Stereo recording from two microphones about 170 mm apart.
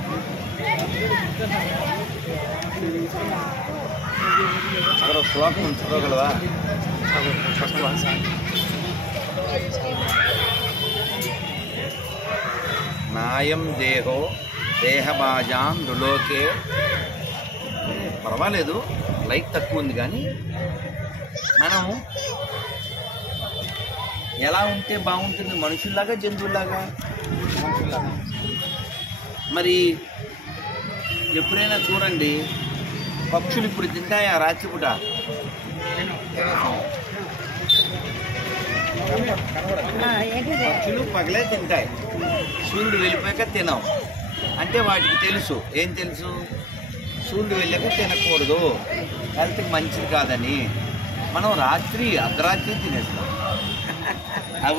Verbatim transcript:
ಅದರ ಸ್ಲಾಕ್ ಒಂದು ಚಲೋಗಲ್ವಾ first class నాయం దేహో దేహభాజాం దులోకే పర్వాలేదు లైక్ తక్కువ ఉంది కానీ మనం ఎలా ఉంటే బాగుంటుంది మనుషుల్లాగా జంతువులాగా మనుషుల్లాగా మరి ఎప్పుడైనా చూడండి పక్షులు ఇప్పుడు తింటాయా రాత్రిపూట పక్షులు పగలే తింటాయి సూర్యుడు వెళ్ళిపోయాక తినవు అంటే వాటికి తెలుసు ఏం తెలుసు సూర్యుడు వెళ్ళాక తినకూడదు హెల్త్కి మంచిది కాదని మనం రాత్రి అర్ధరాత్రి తినేస్తాం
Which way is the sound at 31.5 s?
30° left (ahead or behind).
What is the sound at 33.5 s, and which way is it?
Speech, 5° left (ahead or behind).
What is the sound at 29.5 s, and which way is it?
Speech, 5° left (ahead or behind).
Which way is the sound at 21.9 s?
50° left (ahead or behind).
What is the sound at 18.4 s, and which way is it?
Speech, centre (ahead or behind).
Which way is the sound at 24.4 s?
25° left (ahead or behind).